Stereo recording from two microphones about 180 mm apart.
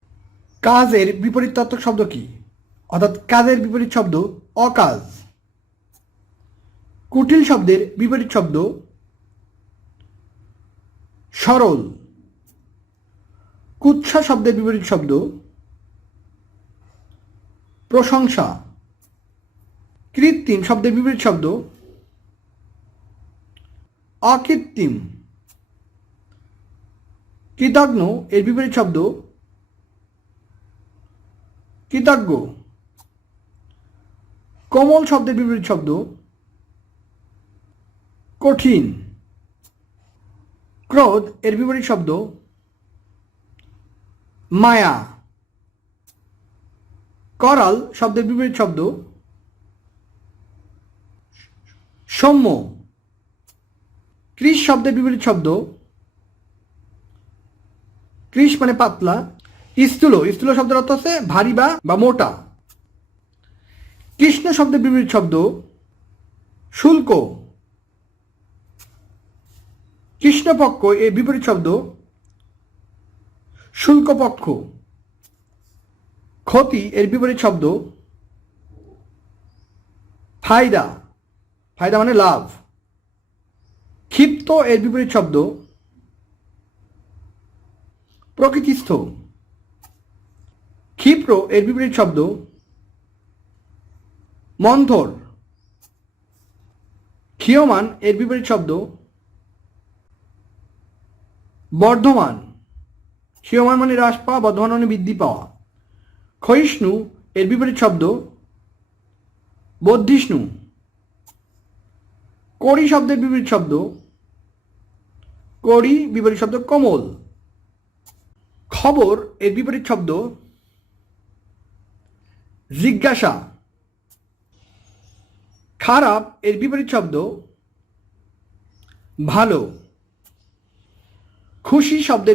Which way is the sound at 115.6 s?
Centre (ahead or behind).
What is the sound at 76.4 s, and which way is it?
Speech, 10° right (ahead or behind).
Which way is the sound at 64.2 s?
10° right (ahead or behind).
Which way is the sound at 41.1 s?
10° right (ahead or behind).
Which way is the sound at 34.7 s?
15° right (ahead or behind).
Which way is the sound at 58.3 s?
10° right (ahead or behind).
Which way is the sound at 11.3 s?
20° right (ahead or behind).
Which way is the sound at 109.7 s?
5° right (ahead or behind).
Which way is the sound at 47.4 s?
10° right (ahead or behind).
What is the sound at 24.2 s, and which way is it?
Speech, 15° right (ahead or behind).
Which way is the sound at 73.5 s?
15° right (ahead or behind).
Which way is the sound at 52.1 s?
15° right (ahead or behind).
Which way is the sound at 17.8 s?
20° right (ahead or behind).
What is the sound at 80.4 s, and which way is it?
Speech, 10° right (ahead or behind).